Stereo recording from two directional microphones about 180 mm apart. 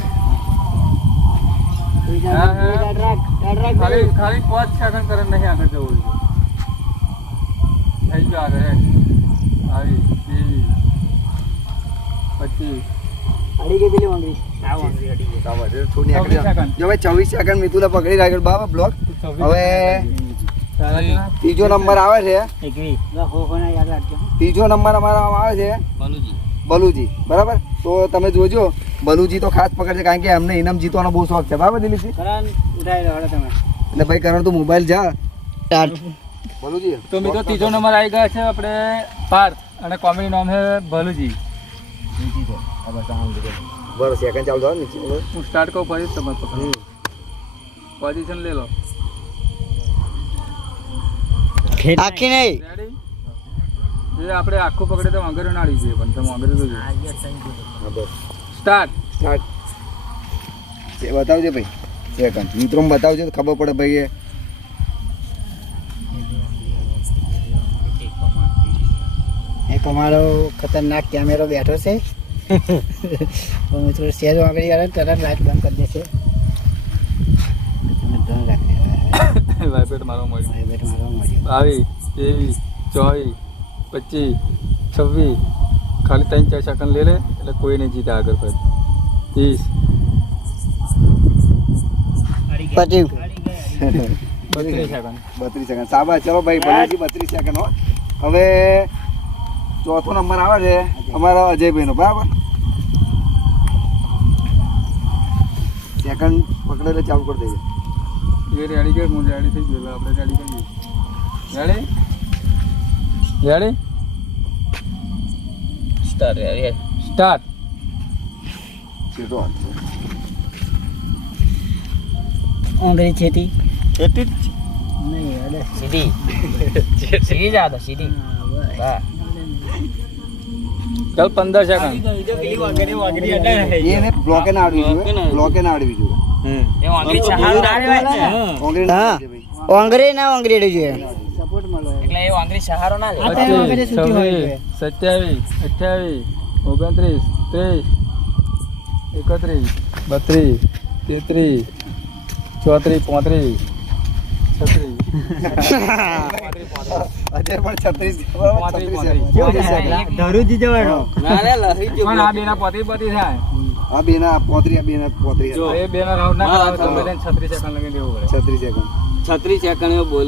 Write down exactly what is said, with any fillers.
ખાલી ખાલી પાંચ સેકન્ડ કરે નહીં આગળ જવું થઈ ગયો આગળ આવી ત્રેવીસ પચીસ અડી ગઈ પેલી વાંગરી ચોવીસ સેકન્ડ મિતુલા પકડી રાખ્યો બાબા બ્લોક. હવે ત્રીજો નંબર આવે છે ત્રીજો નંબર અમારા આવે છે બલુજી બરાબર. તો તમે જોજો બલુજી તો ખાસ પકડશે કારણ કે એમને ઇનામ જીતવાનો બહુ શોખ છે બરાબર દિલીપજી. એટલે ભાઈ કરણ તું મોબાઈલ જા બલુજી. તો મિત્રો ત્રીજો નંબર આવી ગયા છે આપણે પાર્થ અને કોમેડી નામ છે બલુજી. બરાબર સેકન્ડ ચાલુ થયો નીચે હું સ્ટાર્ટ કહું પછી તમે પકડો પોઝિશન લઈ લો આખી નહીં એ આપણે આખું પકડે તો વાંગર નાળી છે પણ તમે વાંગર તો સ્ટાર્ટ સ્ટાર્ટ એ બતાવજો ભાઈ સેકન્ડ મિત્રો બતાવજો તો ખબર પડે ભાઈ. એક અમારો ખતરનાક કેમેરો બેઠો છે મિત્રો શેર વાગડી વાળા તરત લાઈટ બંધ કરી દેશે. તમે ધ્યાન રાખજો વાઇબ્રેટ મારો મળ્યો વાઇબ્રેટ મારો મળ્યો બાવીસ ત્રેવીસ ચોવીસ પચીસ છવ્વીસ ખાલી ત્રણ ચાર સેકન્ડ લે લે એટલે કોઈ નહીં જીતે આગળ પછી ત્રીસ બત્રીસ સેકન્ડ બત્રીસ સેકન્ડ સાબા ચલો ભાઈ બત્રીસ બત્રીસ સેકન્ડ હો. હવે ચોથો નંબર આવે છે અમારો અજયભાઈનો બરાબર. સેકન્ડ પકડેલે ચાલુ કરી દઈએ. એ રેડી કર હું રેડી થઈ ગયો આપણે રેડી કરીએ. Ready ready start ready start ચીટો અંગ્રેજી છેતી છેતી નહીં અરે સીધી સીધી જા દો સીધી વાહ ચાલ પંદર સેકન્ડ એને બ્લોકે ના આડવી જોઈએ બ્લોકે ના આડવી જોઈએ હમ એ ઓંગળી ચાલુ ના આવે ઓંગળી ના ઓંગળી ના ઓંગળી જોઈએ સપોર્ટ મળે એટલે એ ઓંગળી સહારો ના લે છવ્વીસ સત્યાવીસ અઠ્યાવીસ ઓગણત્રીસ ત્રીસ એકત્રીસ બત્રીસ તેત્રીસ ચોત્રીસ પોત્રીસ છત્રીસ અજય પણ છત્રીસ ધરુજી જવાનો ના લે લહી જો પણ આ બેના પોત્રી પોત્રી થાય આ બેના પોત્રી આ બેના પોત્રી જો એ બેના રાઉન્ડ ના કરાવ તમે છત્રીસ સેકન્ડ લગી દેવું પડે છત્રીસ સેકન્ડ છત્રીસ સેકન્ડ એ બોલ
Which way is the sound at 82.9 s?
10° right (ahead or behind).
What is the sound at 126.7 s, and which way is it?
Speech, centre (ahead or behind).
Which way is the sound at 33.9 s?
25° right (ahead or behind).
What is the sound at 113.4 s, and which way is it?
Speech, 25° right (ahead or behind).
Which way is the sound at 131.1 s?
20° right (ahead or behind).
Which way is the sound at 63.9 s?
45° left (ahead or behind).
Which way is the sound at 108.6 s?
Centre (ahead or behind).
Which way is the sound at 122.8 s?
65° left (ahead or behind).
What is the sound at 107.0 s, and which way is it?
A man's voice, 15° left (ahead or behind).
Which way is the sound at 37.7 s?
Centre (ahead or behind).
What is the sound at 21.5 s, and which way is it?
Speech, 5° left (ahead or behind).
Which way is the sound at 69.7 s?
55° left (ahead or behind).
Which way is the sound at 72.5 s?
40° left (ahead or behind).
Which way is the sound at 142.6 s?
15° left (ahead or behind).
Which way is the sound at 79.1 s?
10° right (ahead or behind).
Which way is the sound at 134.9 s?
40° left (ahead or behind).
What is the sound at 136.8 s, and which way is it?
Speech, 10° left (ahead or behind).